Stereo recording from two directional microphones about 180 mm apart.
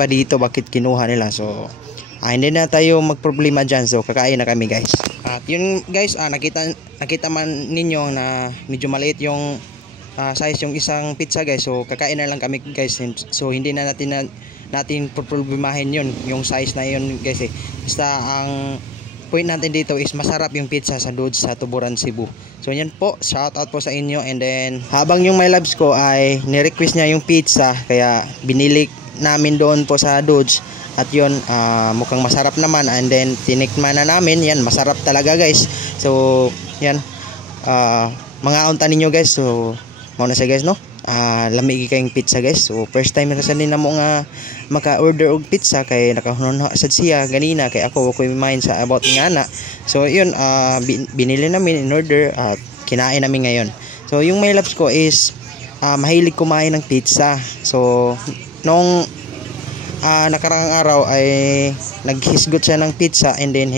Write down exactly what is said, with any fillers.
pa dito bakit kinuha nila. So ah, hindi na tayo magproblema dyan. So kakain na kami guys. At yun guys, ah, nakita, nakita man ninyo na medyo maliit yung uh, size yung isang pizza guys. So kakain na lang kami guys. So hindi na natin na, natin problemahin yun, yung size na yun guys eh. Basta ang point natin dito is masarap yung pizza sa Dudes sa Tuburan, Cebu. So yan po, shout out po sa inyo. And then habang yung my loves ko ay ni-request niya yung pizza, kaya binili namin doon po sa Dudes. At yun, uh, mukhang masarap naman. And then tinikman na namin, yan masarap talaga guys. So yan, uh, mga unta ninyo guys. So mauna siya guys no, uh, lamig kayong pizza guys. So first time na sa nila mo nga maka-order og pizza, kay nakahunon sad siya ganina, kay ako ko mind sa about nga na. So yun, uh, binili namin in order at kinain namin ngayon. So yung my loves ko is uh, mahilig kumain ng pizza. So nung uh, nakarang araw ay naghisgot siya ng pizza, and then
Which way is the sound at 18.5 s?
40° left (ahead or behind).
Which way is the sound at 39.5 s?
35° left (ahead or behind).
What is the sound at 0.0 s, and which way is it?
A man's voice, 55° left (ahead or behind).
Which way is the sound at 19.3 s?
55° left (ahead or behind).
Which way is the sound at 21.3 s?
50° left (ahead or behind).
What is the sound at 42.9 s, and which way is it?
Speech, 45° left (ahead or behind).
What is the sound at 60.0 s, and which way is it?
Speech, 50° left (ahead or behind).